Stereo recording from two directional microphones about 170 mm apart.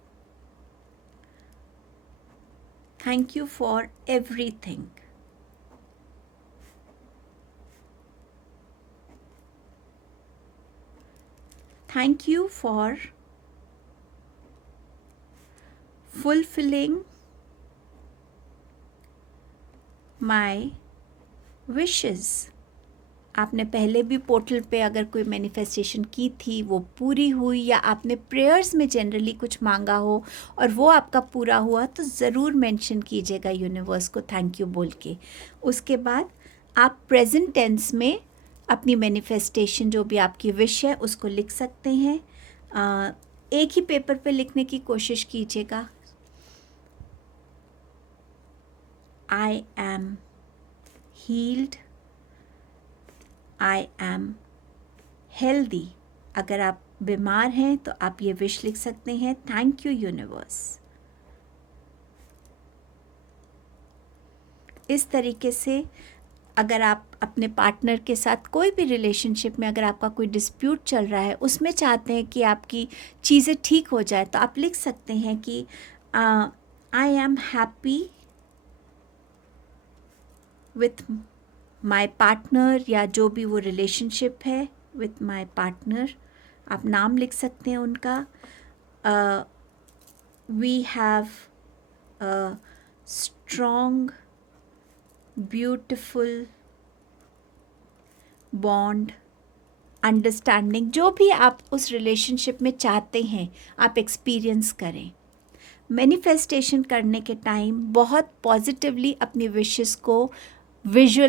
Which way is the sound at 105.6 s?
60° right (ahead or behind).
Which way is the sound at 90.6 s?
65° right (ahead or behind).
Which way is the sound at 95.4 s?
65° right (ahead or behind).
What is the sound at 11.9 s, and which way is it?
Speech, 60° right (ahead or behind).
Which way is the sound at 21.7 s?
65° right (ahead or behind).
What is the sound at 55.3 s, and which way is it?
Speech, 60° right (ahead or behind).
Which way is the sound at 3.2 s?
65° right (ahead or behind).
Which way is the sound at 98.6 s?
65° right (ahead or behind).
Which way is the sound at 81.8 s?
60° right (ahead or behind).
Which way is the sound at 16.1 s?
65° right (ahead or behind).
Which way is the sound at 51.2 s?
60° right (ahead or behind).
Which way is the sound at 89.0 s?
65° right (ahead or behind).